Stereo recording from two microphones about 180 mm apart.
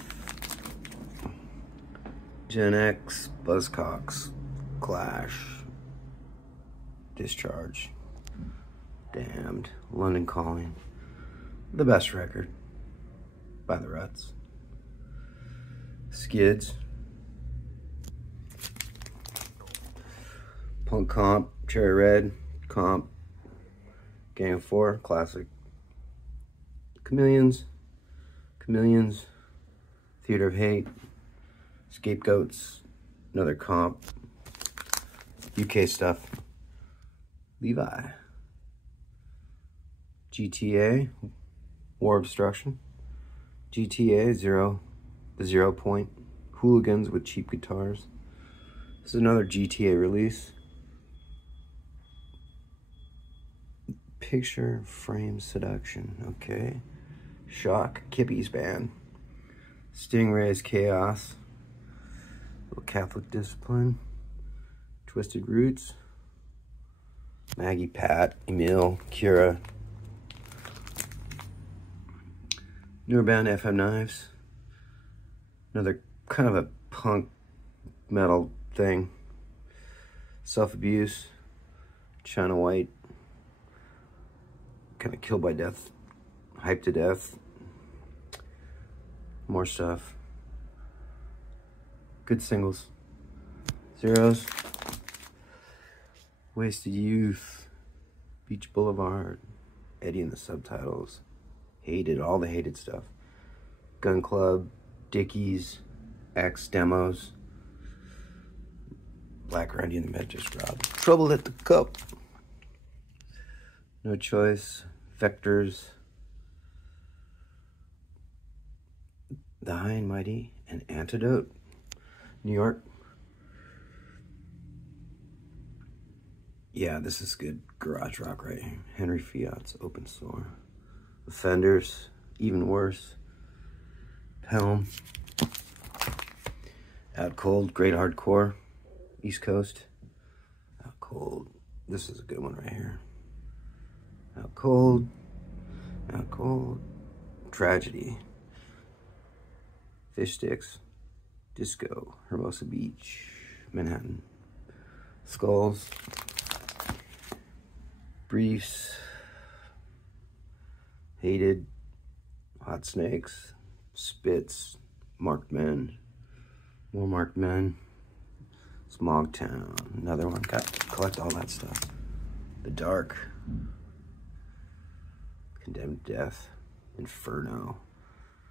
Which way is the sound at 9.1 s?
10° left (ahead or behind).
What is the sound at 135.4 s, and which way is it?
Crumpling, 35° right (ahead or behind).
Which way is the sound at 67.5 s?
Centre (ahead or behind).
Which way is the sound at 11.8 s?
10° left (ahead or behind).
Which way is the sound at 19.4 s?
20° left (ahead or behind).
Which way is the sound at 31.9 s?
5° left (ahead or behind).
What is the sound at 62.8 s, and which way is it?
Speech, 15° left (ahead or behind).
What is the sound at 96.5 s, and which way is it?
Speech, 5° left (ahead or behind).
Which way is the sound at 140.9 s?
Centre (ahead or behind).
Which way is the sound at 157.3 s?
15° right (ahead or behind).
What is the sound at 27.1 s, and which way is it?
Speech, 10° left (ahead or behind).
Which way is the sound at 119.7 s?
10° left (ahead or behind).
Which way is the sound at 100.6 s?
10° left (ahead or behind).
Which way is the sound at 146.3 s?
Centre (ahead or behind).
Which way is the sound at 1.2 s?
Centre (ahead or behind).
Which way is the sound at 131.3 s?
15° left (ahead or behind).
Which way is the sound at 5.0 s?
10° left (ahead or behind).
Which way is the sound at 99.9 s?
10° left (ahead or behind).